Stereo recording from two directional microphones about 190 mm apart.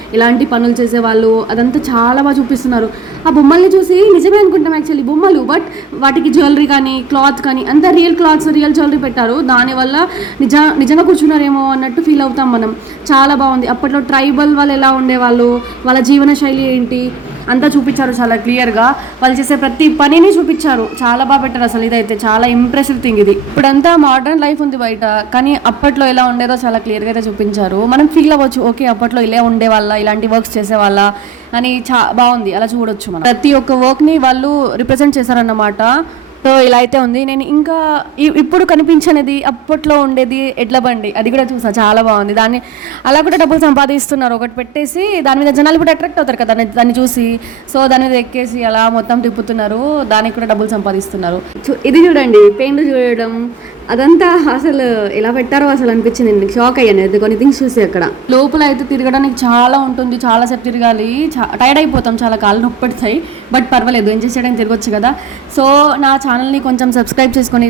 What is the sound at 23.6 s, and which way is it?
A woman's voice, 35° right (ahead or behind).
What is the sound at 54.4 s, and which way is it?
A woman's voice, 15° right (ahead or behind).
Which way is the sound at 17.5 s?
10° right (ahead or behind).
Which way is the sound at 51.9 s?
5° right (ahead or behind).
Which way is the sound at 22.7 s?
20° right (ahead or behind).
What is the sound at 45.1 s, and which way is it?
A woman's voice, 50° right (ahead or behind).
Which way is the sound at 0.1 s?
20° right (ahead or behind).